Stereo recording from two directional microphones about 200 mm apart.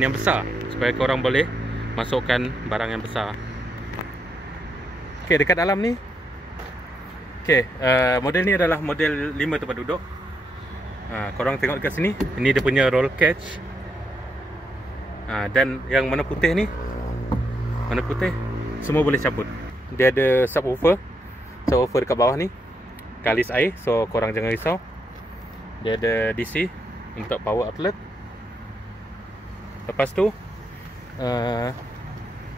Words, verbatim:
yang besar supaya korang boleh masukkan barang yang besar. Okey, dekat dalam ni, okey, uh, model ni adalah model lima tempat duduk. Uh, korang tengok dekat sini, ini dia punya roll catch. Uh, dan yang mana putih ni, mana putih, semua boleh cabut. Dia ada subwoofer, subwoofer dekat bawah ni, kalis air, so korang jangan risau. Dia ada D C untuk power outlet. Lepas tu uh,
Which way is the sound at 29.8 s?
10° left (ahead or behind).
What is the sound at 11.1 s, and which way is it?
Speech, 5° left (ahead or behind).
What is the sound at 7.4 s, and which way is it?
Speech, 15° left (ahead or behind).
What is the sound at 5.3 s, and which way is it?
Speech, 15° left (ahead or behind).